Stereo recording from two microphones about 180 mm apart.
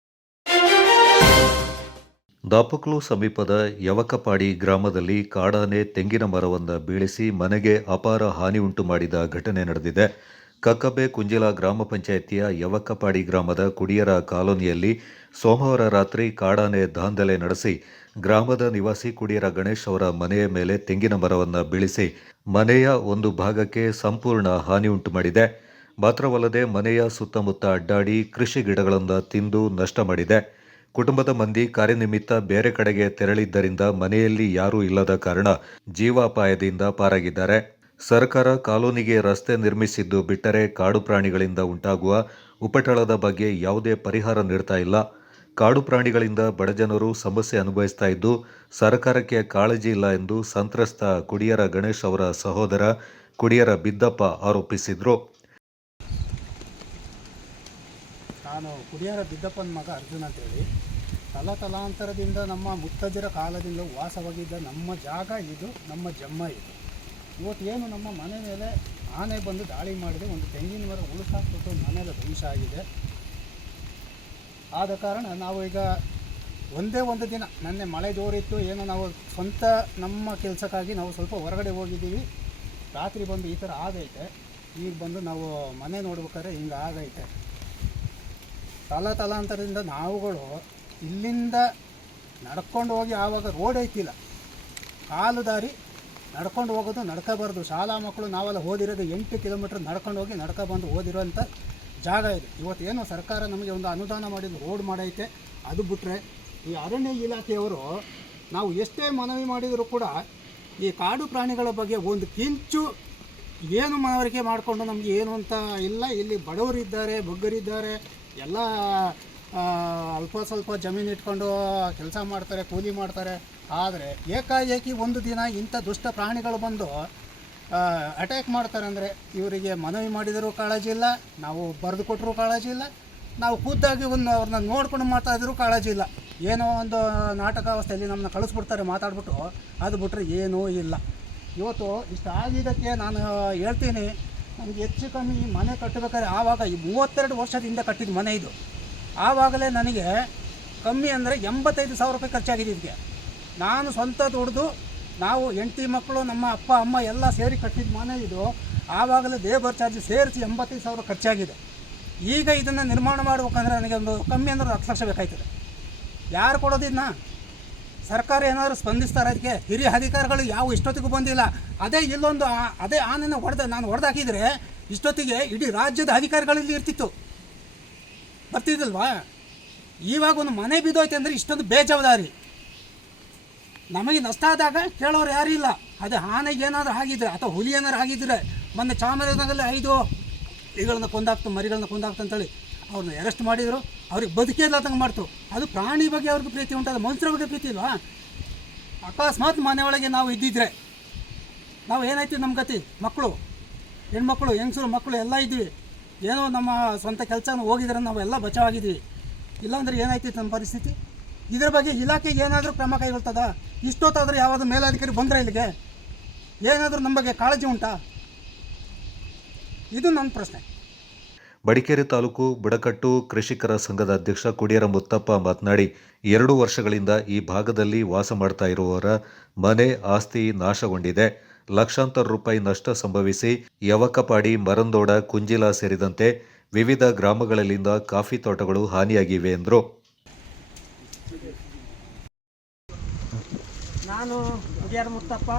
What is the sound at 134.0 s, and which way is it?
A man's voice, 5° right (ahead or behind).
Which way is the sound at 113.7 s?
15° right (ahead or behind).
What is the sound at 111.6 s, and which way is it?
Speech, 10° right (ahead or behind).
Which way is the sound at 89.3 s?
15° right (ahead or behind).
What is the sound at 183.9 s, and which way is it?
A man's voice, 15° right (ahead or behind).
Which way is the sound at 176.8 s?
5° right (ahead or behind).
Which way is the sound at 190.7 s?
15° right (ahead or behind).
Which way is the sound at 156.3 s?
15° right (ahead or behind).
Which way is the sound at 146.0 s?
10° right (ahead or behind).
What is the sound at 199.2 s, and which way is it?
A man's voice, 15° right (ahead or behind).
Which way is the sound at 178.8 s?
10° right (ahead or behind).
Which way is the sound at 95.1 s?
15° right (ahead or behind).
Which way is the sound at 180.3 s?
10° right (ahead or behind).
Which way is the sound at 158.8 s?
15° right (ahead or behind).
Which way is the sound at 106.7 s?
10° right (ahead or behind).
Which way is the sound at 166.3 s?
15° right (ahead or behind).